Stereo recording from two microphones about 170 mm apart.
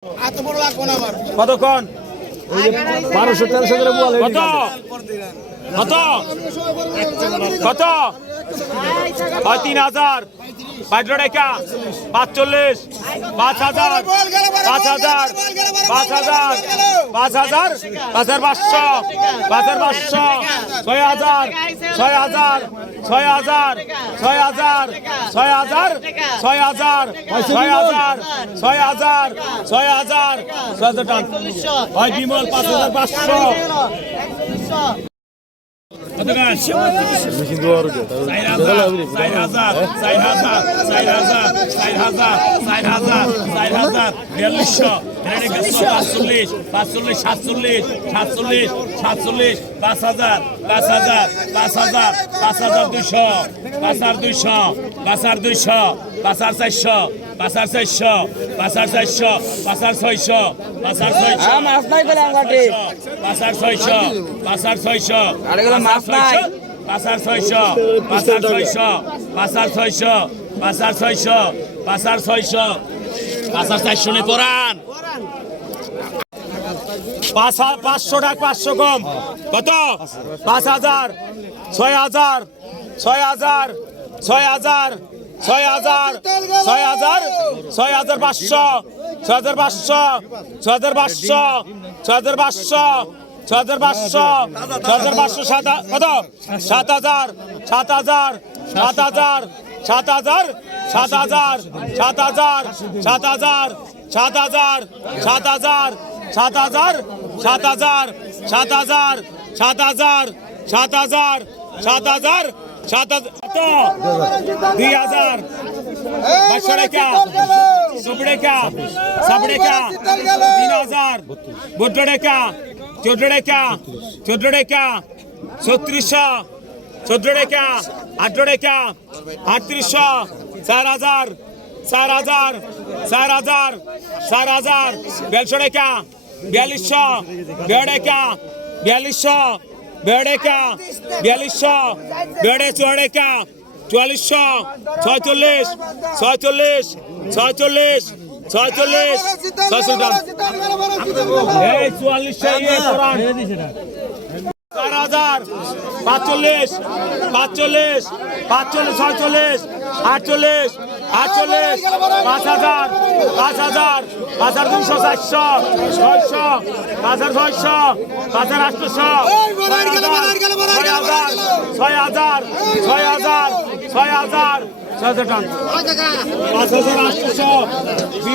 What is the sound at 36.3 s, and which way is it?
A man's voice, 65° right (ahead or behind).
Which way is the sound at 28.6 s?
25° right (ahead or behind).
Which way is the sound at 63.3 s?
60° right (ahead or behind).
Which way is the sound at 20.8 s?
35° right (ahead or behind).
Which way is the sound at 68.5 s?
75° right (ahead or behind).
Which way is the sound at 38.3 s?
65° right (ahead or behind).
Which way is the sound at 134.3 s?
50° right (ahead or behind).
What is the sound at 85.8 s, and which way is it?
A man's voice, 30° right (ahead or behind).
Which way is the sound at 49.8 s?
70° right (ahead or behind).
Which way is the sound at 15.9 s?
15° right (ahead or behind).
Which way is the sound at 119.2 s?
55° right (ahead or behind).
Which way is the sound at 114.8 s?
55° right (ahead or behind).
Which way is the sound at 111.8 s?
45° right (ahead or behind).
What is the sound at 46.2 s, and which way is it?
A man's voice, 65° right (ahead or behind).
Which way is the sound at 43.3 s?
15° right (ahead or behind).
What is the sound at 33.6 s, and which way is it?
A man's voice, 15° left (ahead or behind).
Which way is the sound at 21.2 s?
20° right (ahead or behind).